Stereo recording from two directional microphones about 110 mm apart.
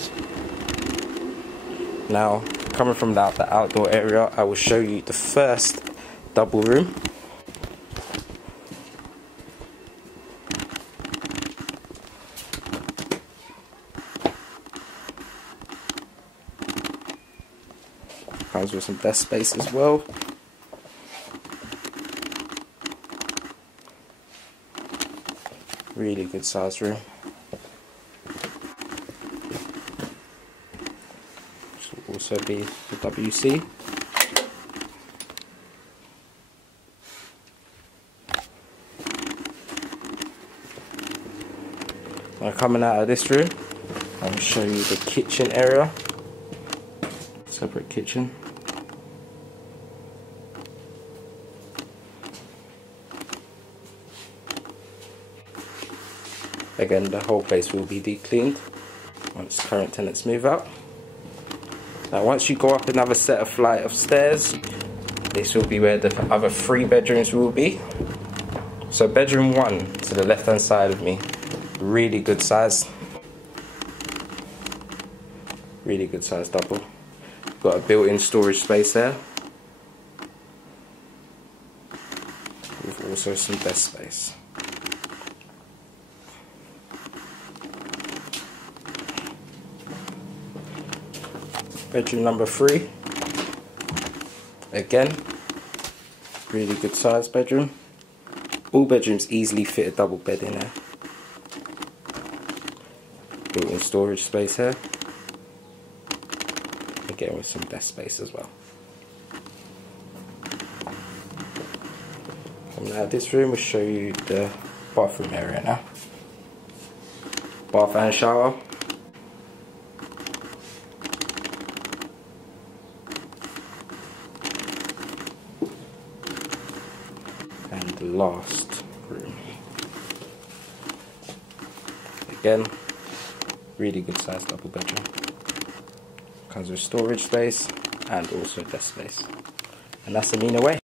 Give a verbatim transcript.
Now, coming from the, the outdoor area, I will show you the first double room. Comes with some desk space as well. Really good size room. This will also be the W C. Now coming out of this room, I will show you the kitchen area. Separate kitchen. Again, the whole place will be deep cleaned once current tenants move out. Now once you go up another set of flight of stairs, this will be where the other three bedrooms will be. So bedroom one to the left hand side of me, really good size. Really good size double. Got a built-in storage space there. With also some desk space. Bedroom number three, again, really good size bedroom. All bedrooms easily fit a double bed in there. Built-in storage space here, again with some desk space as well. Coming out of this room, we'll show you the bathroom area now. Bath and shower. And the last room. Again, really good sized double bedroom. Comes with storage space and also desk space. And that's the Amina way.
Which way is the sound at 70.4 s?
15° left (ahead or behind).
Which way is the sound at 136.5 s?
15° left (ahead or behind).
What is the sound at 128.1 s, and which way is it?
Speech, 10° left (ahead or behind).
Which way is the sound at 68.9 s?
15° left (ahead or behind).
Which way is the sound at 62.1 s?
15° left (ahead or behind).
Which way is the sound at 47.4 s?
15° left (ahead or behind).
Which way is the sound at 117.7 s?
15° left (ahead or behind).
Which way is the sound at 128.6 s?
15° left (ahead or behind).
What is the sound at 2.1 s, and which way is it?
Speech, 5° left (ahead or behind).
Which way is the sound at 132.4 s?
20° left (ahead or behind).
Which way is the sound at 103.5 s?
20° left (ahead or behind).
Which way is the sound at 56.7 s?
10° left (ahead or behind).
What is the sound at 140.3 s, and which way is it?
Speech, 15° left (ahead or behind).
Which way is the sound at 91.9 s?
5° left (ahead or behind).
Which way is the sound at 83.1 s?
15° left (ahead or behind).